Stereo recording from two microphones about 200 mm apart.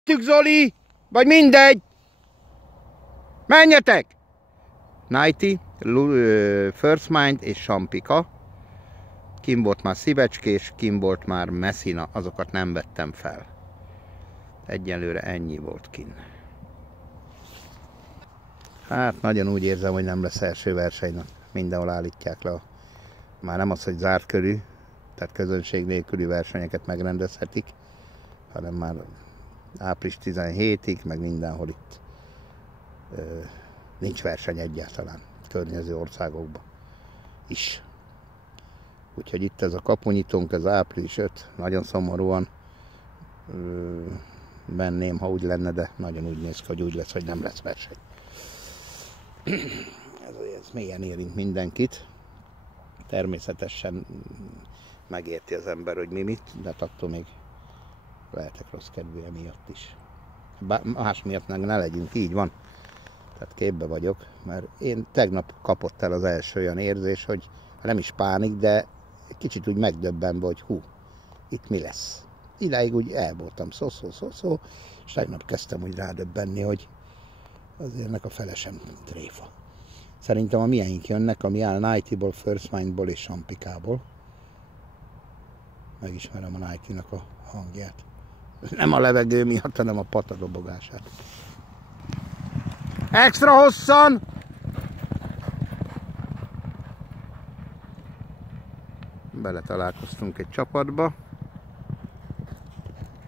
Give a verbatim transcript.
Zoli, vagy mindegy. Menjetek! Nighty, First Mind és Sampika. Kim volt már Szívecskés, kim volt már Messina, azokat nem vettem fel. Egyelőre ennyi volt kin. Hát nagyon úgy érzem, hogy nem lesz első versenynek. Mindenhol állítják le. Már nem az, hogy zárt körű, tehát közönség nélküli versenyeket megrendezhetik, hanem már április tizenhetedikéig, meg mindenhol itt ö, nincs verseny egyáltalán, környező országokban is. Úgyhogy itt ez a kapunyitónk, ez április ötödike, nagyon szomorúan ö, venném, ha úgy lenne, de nagyon úgy néz ki, hogy úgy lesz, hogy nem lesz verseny. Ez, ez mélyen érint mindenkit. Természetesen megérti az ember, hogy mi mit, de attól még lehetek rossz kedvű emiatt is. Más miatt meg ne legyünk, így van. Tehát képbe vagyok, mert én tegnap kapott el az első olyan érzés, hogy nem is pánik, de egy kicsit úgy megdöbbenve, hogy hú, itt mi lesz. Idáig úgy el voltam szó, szó, szó, szó, és tegnap kezdtem úgy rádöbbenni, hogy azért ennek a fele sem tréfa. Szerintem a miénk jönnek, ami áll Nightyból, First Mindból és Sampikából. Megismerem a Nightynak a hangját. Nem a levegő miatt, hanem a patadobogását. Extra hosszan! Beletalálkoztunk egy csapatba.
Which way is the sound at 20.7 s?
20° right (ahead or behind).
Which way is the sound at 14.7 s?
5° right (ahead or behind).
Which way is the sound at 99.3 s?
20° left (ahead or behind).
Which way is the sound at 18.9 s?
10° right (ahead or behind).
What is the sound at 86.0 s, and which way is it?
Speech, 30° right (ahead or behind).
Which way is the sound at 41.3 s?
20° right (ahead or behind).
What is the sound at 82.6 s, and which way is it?
Speech, 30° right (ahead or behind).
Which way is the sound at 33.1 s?
20° right (ahead or behind).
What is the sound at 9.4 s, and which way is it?
Speech, 10° right (ahead or behind).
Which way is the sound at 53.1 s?
25° right (ahead or behind).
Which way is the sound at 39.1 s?
25° right (ahead or behind).